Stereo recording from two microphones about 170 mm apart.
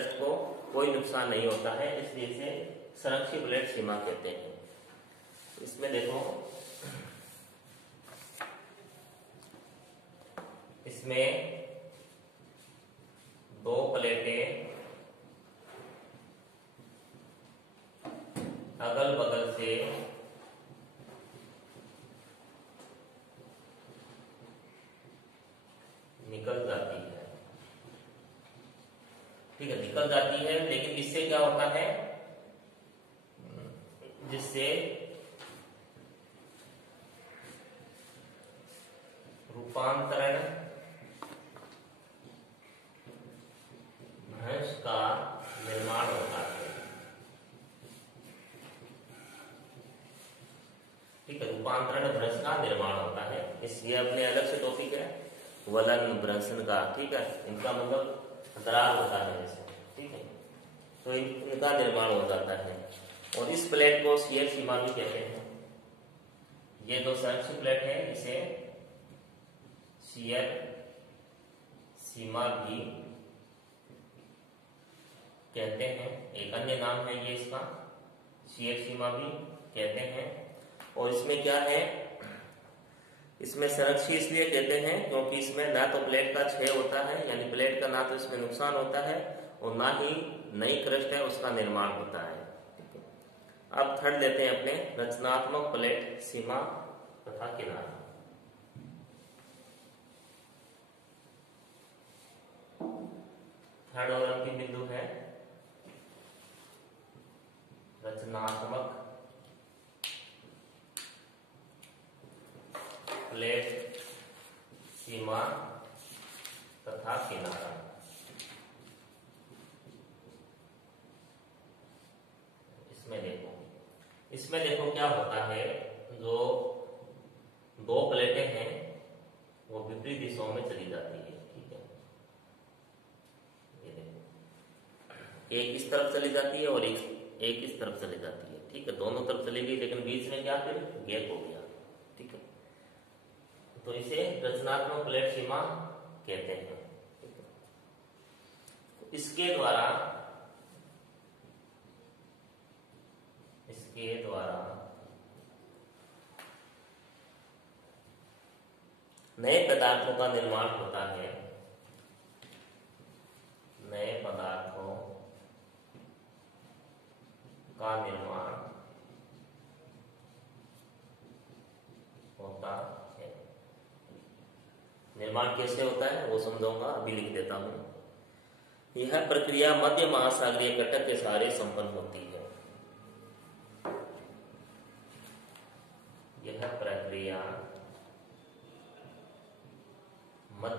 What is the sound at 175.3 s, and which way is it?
A man's voice, 20° left (ahead or behind).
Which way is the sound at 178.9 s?
25° left (ahead or behind).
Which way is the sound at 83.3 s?
20° left (ahead or behind).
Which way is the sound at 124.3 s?
10° left (ahead or behind).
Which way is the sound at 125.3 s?
Centre (ahead or behind).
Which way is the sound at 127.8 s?
Centre (ahead or behind).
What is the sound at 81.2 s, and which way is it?
A man's voice, 20° left (ahead or behind).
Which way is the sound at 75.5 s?
10° left (ahead or behind).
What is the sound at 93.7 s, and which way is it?
A man's voice, 20° left (ahead or behind).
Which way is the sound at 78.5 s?
10° left (ahead or behind).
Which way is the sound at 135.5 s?
15° left (ahead or behind).